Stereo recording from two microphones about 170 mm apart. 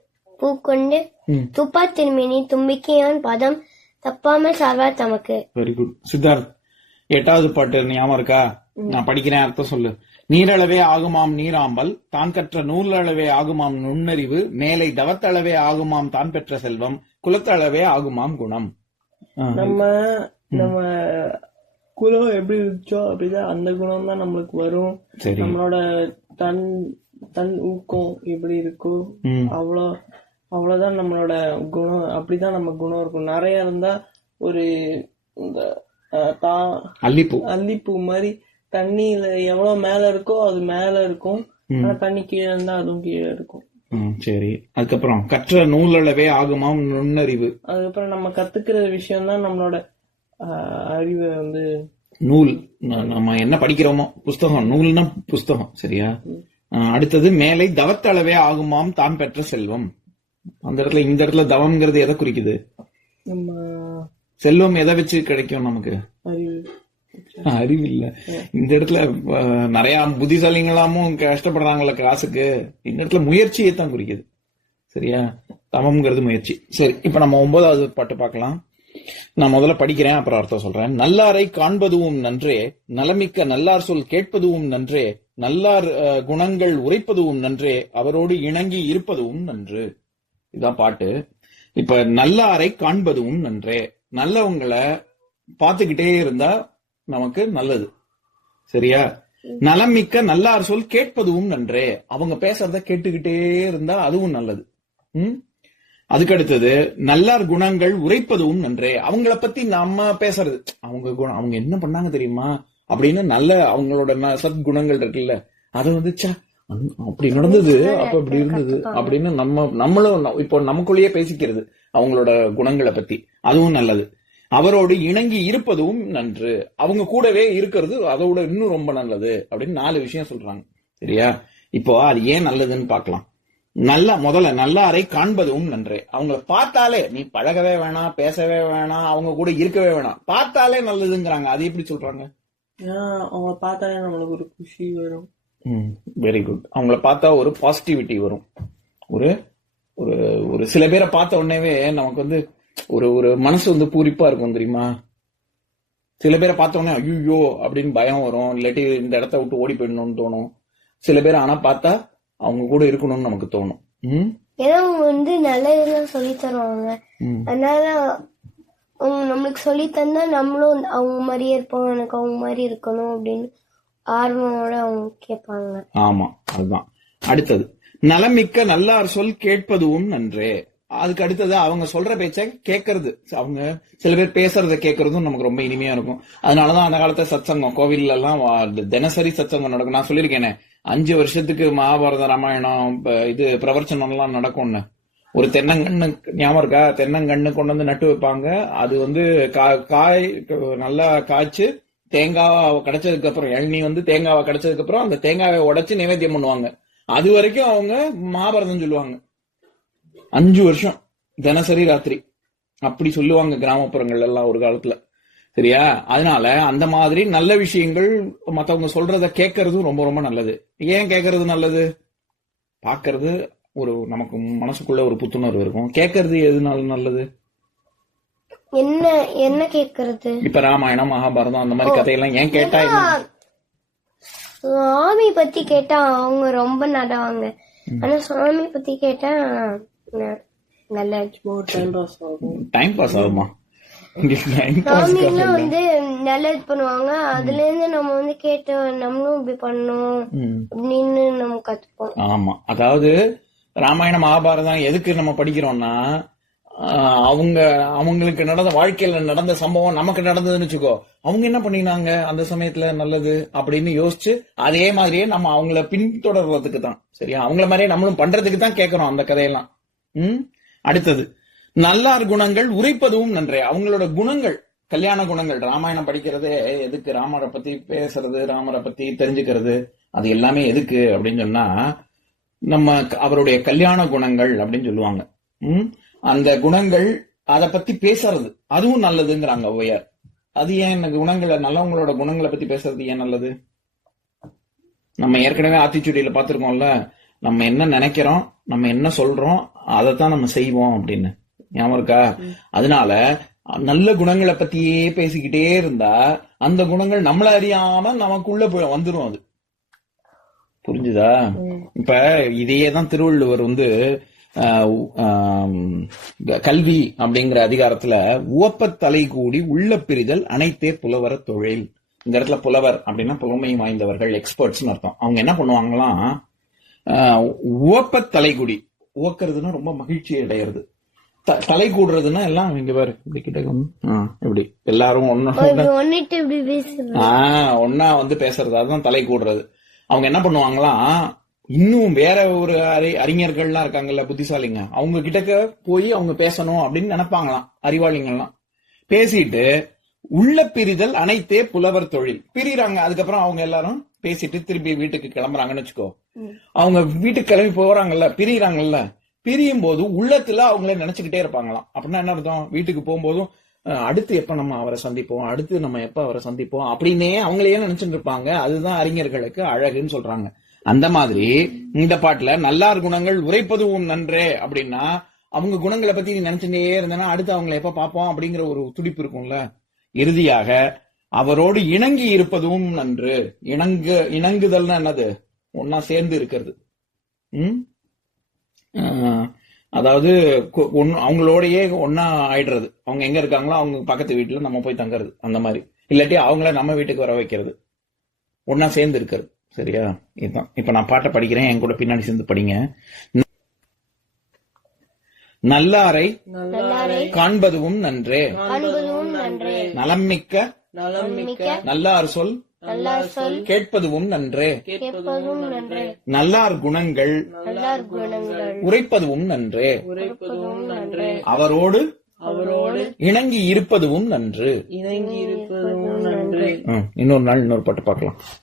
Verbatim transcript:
பூக்கொண்டு துப்பா திருமேனி தும்பிக்கையான் பதம் தப்பாமல் சார்வார் தமக்கு. Very good. சித்தார்த், எட்டாவது பாட்டு ஞாபகம் இருக்கா? நான் படிக்கிறேன், அர்த்தம் சொல்லு. நீரளவே ஆகுமாம் நீராம்பல், தான் கற்ற நூலளவே ஆகுமாம் நுண்ணறிவு, மேலை தவத்தளவே ஆகுமாம் தான் பெற்ற செல்வம், குலத்தளவே ஆகுமாம் குணம். நம்ம நம்ம குலம் எப்படி இருந்துச்சோ அப்படிதான் அந்த குணம் தான் நம்மளுக்கு வரும். நம்மளோட தன் தன் ஊக்கம் எப்படி இருக்கோ அவ்வளோ அவ்வளவுதான் நம்மளோட குணம். அப்படிதான் நம்ம குணம் இருக்கும். நிறைய இருந்தா ஒரு இந்த அல்லிப்பூ அல்லிப்பூ மாதிரி தண்ணியில எவ்வளவு மேல இருக்கோ அது மேல இருக்கும். ஆனா தண்ணி கீழே இருந்தா அதுவும் கீழே இருக்கும். சரி, அதுக்கப்புறம் கற்ற நூலளவே ஆகுமாம் நுண்ணறிவு. அதுக்கப்புறம் நம்ம கத்துக்கிற விஷயம் தான் நம்மளோட அறிவு வந்து நூல். நம்ம என்ன படிக்கிறோமோ புஸ்தகம், நூல்னா புஸ்தகம். சரியா? அடுத்தது மேலை தவத்தளவே ஆகுமாம் தான் பெற்ற செல்வம். அந்த இடத்துல இந்த இடத்துல தவம்ங்கிறது எதை குறிக்குது? செல்வம் எதை வச்சு கிடைக்கும் நமக்கு? அறிவு இல்ல. இந்த இடத்துல நிறைய புத்திசாலிங்களாமும் கஷ்டப்படுறாங்கல்ல காசுக்கு. இந்த இடத்துல முயற்சியை தான் குறிக்குது. சரியா? தவம்ங்கிறது முயற்சி. சரி, இப்ப நம்ம ஒன்பதாவது பாட்டு பார்க்கலாம். நான் முதல்ல படிக்கிறேன், அப்புறம் அர்த்தம் சொல்றேன். நல்லாரை காண்பதுவும் நன்றே, நலமிக்க நல்லார் சொல் கேட்பதுவும் நன்றே, நல்லார் குணங்கள் உரைப்பதுவும் நன்றே, அவரோடு இணங்கி இருப்பதுவும் நன்று. இதான் பாட்டு. இப்ப நல்லாரை காண்பதும் நன்றே, நல்லவங்களை பார்த்துக்கிட்டே இருந்தா நமக்கு நல்லது. சரியா? நலமிக்க நல்லார் சொல் கேட்பதும் நன்றே, அவங்க பேசுறத கேட்டுக்கிட்டே இருந்தா அதுவும் நல்லது. உம் அதுக்கு அடுத்தது நல்லார் குணங்கள் உரைப்பதும் நன்றே, அவங்கள பத்தி நம்ம பேசுறது, அவங்க குணம், அவங்க என்ன பண்ணாங்க தெரியுமா அப்படின்னு நல்ல அவங்களோட சத்குணங்கள் இருக்குல்ல, அதை வந்து சா அப்படி நடந்தது, அப்ப அப்படி இருந்தது அப்படின்னு நம்ம நம்மளும் இப்போ நமக்குள்ளேயே பேசிக்கிறது அவங்களோட குணங்களை பத்தி, அதுவும் நல்லது. அவரோடு இணங்கி இருப்பதும் நன்று, அவங்க கூடவே இருக்கிறது அதோட இன்னும் ரொம்ப நல்லது அப்படின்னு நாலு விஷயம் சொல்றாங்க. சரியா? இப்போ அது ஏன் நல்லதுன்னு பாக்கலாம். நல்ல முதல்ல நல்லாரை காண்பதும் நன்றே, அவங்கள பார்த்தாலே நீ பழகவே வேணாம், பேசவே வேணாம், அவங்க கூட இருக்கவே வேணாம், பார்த்தாலே நல்லதுங்கிறாங்க. அது எப்படி சொல்றாங்க? அவங்க பார்த்தாலே நம்மளுக்கு ஒரு குஷி வரும். Very good. அவங்கள பார்த்தா ஒரு பாசிட்டிவிட்டி வரும். ஒரு ஒரு சில பேரை பார்த்த உடனேவே நமக்கு வந்து ஒரு ஒரு மனசு வந்து பூரிப்பா இருக்கும் தெரியுமா? சில பேரை பார்த்த உடனே ஐயோ அப்படின்னு பயம் வரும், இல்லாட்டி இந்த இடத்த விட்டு ஓடி போயிடணும்னு தோணும். சில பேர் ஆனா பார்த்தா அவங்க கூட இருக்கணும்னு நமக்கு தோணும். ஏன்னா அவங்க வந்து நல்லதெல்லாம் சொல்லி தருவாங்க, அதனால அவங்க நம்மளுக்கு சொல்லி தந்தா நம்மளும் அவங்க மாதிரியே இருப்போம், எனக்கு அவங்க மாதிரி இருக்கணும் அப்படின்னு ஆர்வமோட அவங்க கேட்பாங்க. ஆமா, அதுதான். அடுத்தது நலமிக்க நல்லார் சொல் கேட்பதும் நன்றே, அதுக்கு அடுத்தது அவங்க சொல்ற பேச்ச கேட்கறது. அவங்க சில பேர் பேசுறத கேட்கறதும் நமக்கு ரொம்ப இனிமையா இருக்கும். அதனாலதான் அந்த காலத்துல சத்சங்கம், கோவில்ல எல்லாம் தினசரி சத்சங்கம் நடக்கும். நான் சொல்லியிருக்கேனே, அஞ்சு வருஷத்துக்கு மகாபாரத ராமாயணம் இது பிரவர்ச்சனம் எல்லாம் நடக்கும்னு. ஒரு தென்னங்கண்ணு ஞாபகம் இருக்கா? தென்னங்கண்ணு கொண்டு வந்து நட்டு வைப்பாங்க. அது வந்து காய் நல்லா காய்ச்சு தேங்காவா கிடைச்சதுக்கு அப்புறம், இளநீ வந்து தேங்காவா கிடைச்சதுக்கு அப்புறம் அந்த தேங்காவை உடைச்சு நைவேத்தியம் பண்ணுவாங்க. அது வரைக்கும் அவங்க மகாபாரதம் சொல்லுவாங்க. அஞ்சு வருஷம் தினசரி ராத்திரி அப்படி சொல்லுவாங்க கிராமப்புறங்கள் எல்லாம் ஒரு காலத்துல. சரியா? அதனால அந்த மாதிரி நல்ல விஷயங்கள் மத்தவங்க சொல்றத கேட்கறதும் ரொம்ப ரொம்ப நல்லது. ஏன் கேட்கறது நல்லது? பார்க்கறது ஒரு நமக்கு மனசுக்குள்ள ஒரு புத்துணர்வு இருக்கும். கேட்கறது எதுனால நல்லது? என்ன என்ன கேட்கறது? இப்ப ராமாயணம் மகாபாரதம் அந்த மாதிரி கதையெல்லாம் ஏன் கேட்டா? சுவாமி பத்தி கேட்டா அவங்க ரொம்ப நடுவாங்க. ஆனா சுவாமி பத்தி கேட்டா நல்ல டைம் பாஸ் ஆகுமா? சாமி எல்லாம் வந்து நல்லா இது பண்ணுவாங்க. அதுல இருந்து நம்ம வந்து கேட்டு நம்மளும் இப்படி பண்ணணும் அப்படின்னு நம்ம கத்துப்போம். ஆமா, அதாவது ராமாயண மகாபாரதம் எதுக்கு நம்ம படிக்கிறோம்னா அவங்க அவங்களுக்கு நடந்த வாழ்க்கையில நடந்த சம்பவம் நமக்கு நடந்ததுன்னு வச்சுக்கோ, அவங்க என்ன பண்ணினாங்க அந்த சமயத்துல நல்லது அப்படின்னு யோசிச்சு அதே மாதிரியே நம்ம அவங்கள பின்தொடர்றதுக்கு தான். சரியா? அவங்கள மாதிரியே நம்மளும் பண்றதுக்கு தான் கேட்கறோம் அந்த கதையெல்லாம். உம் அடுத்தது, நல்லார் குணங்கள் உரைப்பதும் நன்றே. அவங்களோட குணங்கள், கல்யாண குணங்கள். ராமாயணம் படிக்கிறதே எதுக்கு? ராமரை பத்தி பேசுறது, ராமரை பத்தி தெரிஞ்சுக்கிறது, அது எல்லாமே எதுக்கு அப்படின்னு சொன்னா நம்ம அவருடைய கல்யாண குணங்கள் அப்படின்னு சொல்லுவாங்க. உம் அந்த குணங்கள் அதை பத்தி பேசுறது அதுவும் நல்லதுங்கிறாங்க ஔவையார். அது ஏன் இந்த குணங்களை, நல்லவங்களோட குணங்களை பத்தி பேசுறது ஏன் நல்லது? நம்ம ஏற்கனவே ஆத்திச்சூடியில பாத்துருக்கோம்ல, நம்ம என்ன நினைக்கிறோம், நம்ம என்ன சொல்றோம், அதைத்தான் நம்ம செய்வோம் அப்படின்னு. ஞாபகம் இருக்கா? அதனால நல்ல குணங்களை பத்தியே பேசிக்கிட்டே இருந்தா அந்த குணங்கள் நம்மள அறியாம நமக்குள்ள போய் வந்துரும். அது புரிஞ்சுதா? இப்ப இதையேதான் திருவள்ளுவர் வந்து கல்வி அப்படிங்கிற அதிகாரத்துல உவப்ப தலை கூடி உள்ள பிரிதல் அனைத்தே புலவர தொழில். இந்த இடத்துல புலவர் அப்படின்னா புலமை வாய்ந்தவர்கள், எக்ஸ்பர்ட்ஸ் அர்த்தம். அவங்க என்ன பண்ணுவாங்களாம், உவப்ப தலைகுடி, உவக்கிறதுனா ரொம்ப மகிழ்ச்சி அடையிறது, தலை கூடுறதுன்னா எல்லாம் இங்க பாரு இப்படி கிட்ட இப்படி எல்லாரும் ஒன்னா வந்து பேசுறது, அதுதான் தலை கூடுறது. அவங்க என்ன பண்ணுவாங்களாம், இன்னும் வேற ஒரு அறிஞர்கள்லாம் இருக்காங்கல்ல, புத்திசாலிங்க, அவங்க கிட்டக்க போய் அவங்க பேசணும் அப்படின்னு நினைப்பாங்களாம் அறிவாளிங்கள்லாம். பேசிட்டு உள்ள பிரிதல் அனைத்தே புலவர் தொழில் பிரிறாங்க. அதுக்கப்புறம் அவங்க எல்லாரும் பேசிட்டு திருப்பி வீட்டுக்கு கிளம்புறாங்கன்னு வச்சுக்கோ. அவங்க வீட்டுக்கு கிளம்பி போறாங்கல்ல, பிரிறாங்கல்ல, பிரியும் போது உள்ளத்துல அவங்கள நினைச்சுக்கிட்டே இருப்பாங்களாம். அப்படின்னா என்ன அர்த்தம்? வீட்டுக்கு போகும்போதும் அடுத்து எப்ப நம்ம அவரை சந்திப்போம், அடுத்து நம்ம எப்ப அவரை சந்திப்போம் அப்படின்னே அவங்களையே நினைச்சுட்டு இருப்பாங்க. அதுதான் அறிஞர்களுக்கு அழகுன்னு சொல்றாங்க. அந்த மாதிரி இந்த பாட்டுல நல்லார் குணங்கள் உரைப்பதும் நன்றே அப்படின்னா அவங்க குணங்களை பத்தி நீ நினைச்சுட்டே இருந்தேன்னா அடுத்து அவங்களை எப்ப பார்ப்போம் அப்படிங்கிற ஒரு துடிப்பு இருக்கும்ல. இறுதியாக அவரோடு இணங்கி இருப்பதும் நன்று. இணங்கு இணங்குதல்னா என்னது? ஒன்னா சேர்ந்து இருக்கிறது. உம் அதாவது அவங்களோடயே ஒன்னா ஆயிடுறது. அவங்க எங்க இருக்காங்களோ அவங்க பக்கத்து வீட்டுல நம்ம போய் தங்குறது, அந்த மாதிரி. இல்லாட்டி அவங்கள நம்ம வீட்டுக்கு வர வைக்கிறது, ஒன்னா சேர்ந்து இருக்கிறது. சரியா? இதுதான். இப்ப நான் பாட்டை படிக்கிறேன், என் கூட பின்னாடி சேர்ந்து படிங்க. நல்லாரை காண்பதும் நன்றே, நலம்மிக்க நல்லார் சொல் கேட்பதும் நன்றே, நல்லார் குணங்கள் உரைப்பதும் நன்றே, அவரோடு இணங்கி இருப்பதும் நன்று. இன்னொரு நாள் இன்னொரு பாட்டு பார்க்கலாம்.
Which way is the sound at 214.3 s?
45° left (ahead or behind).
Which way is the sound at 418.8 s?
40° left (ahead or behind).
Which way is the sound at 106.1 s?
50° left (ahead or behind).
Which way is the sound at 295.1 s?
45° left (ahead or behind).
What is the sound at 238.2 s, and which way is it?
A child's voice, 5° right (ahead or behind).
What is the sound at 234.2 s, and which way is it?
Speech, centre (ahead or behind).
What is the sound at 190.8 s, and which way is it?
A man's voice, 45° left (ahead or behind).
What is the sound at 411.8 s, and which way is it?
Speech, 45° left (ahead or behind).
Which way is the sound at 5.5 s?
40° left (ahead or behind).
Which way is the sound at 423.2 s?
40° left (ahead or behind).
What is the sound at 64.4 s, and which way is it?
Speech, 40° left (ahead or behind).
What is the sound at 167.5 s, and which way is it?
Speech, centre (ahead or behind).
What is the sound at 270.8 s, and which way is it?
A man's voice, 45° left (ahead or behind).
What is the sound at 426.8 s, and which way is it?
Speech, 35° left (ahead or behind).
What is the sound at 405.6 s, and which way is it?
Speech, 40° left (ahead or behind).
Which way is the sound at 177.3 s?
50° left (ahead or behind).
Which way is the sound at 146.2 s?
40° left (ahead or behind).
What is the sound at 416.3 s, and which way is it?
Speech, 50° left (ahead or behind).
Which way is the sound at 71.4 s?
40° left (ahead or behind).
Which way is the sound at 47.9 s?
45° right (ahead or behind).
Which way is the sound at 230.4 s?
45° left (ahead or behind).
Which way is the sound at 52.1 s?
40° left (ahead or behind).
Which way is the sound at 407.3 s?
45° left (ahead or behind).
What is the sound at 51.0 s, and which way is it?
Speech, 40° right (ahead or behind).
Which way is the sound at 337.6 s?
50° left (ahead or behind).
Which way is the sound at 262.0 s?
35° left (ahead or behind).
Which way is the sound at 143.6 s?
45° right (ahead or behind).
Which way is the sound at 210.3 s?
40° left (ahead or behind).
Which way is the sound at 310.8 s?
45° left (ahead or behind).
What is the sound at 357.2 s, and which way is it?
Speech, 45° left (ahead or behind).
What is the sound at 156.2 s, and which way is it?
Speech, 40° left (ahead or behind).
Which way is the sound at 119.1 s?
30° left (ahead or behind).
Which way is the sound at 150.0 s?
45° left (ahead or behind).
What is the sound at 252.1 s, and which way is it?
Speech, 45° left (ahead or behind).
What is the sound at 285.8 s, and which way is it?
Speech, 50° left (ahead or behind).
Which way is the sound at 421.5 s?
50° left (ahead or behind).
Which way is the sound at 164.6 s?
Centre (ahead or behind).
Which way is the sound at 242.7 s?
45° left (ahead or behind).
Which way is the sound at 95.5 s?
45° left (ahead or behind).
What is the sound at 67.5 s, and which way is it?
Speech, 40° left (ahead or behind).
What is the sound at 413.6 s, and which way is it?
Speech, 40° left (ahead or behind).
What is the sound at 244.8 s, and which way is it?
A child's voice, centre (ahead or behind).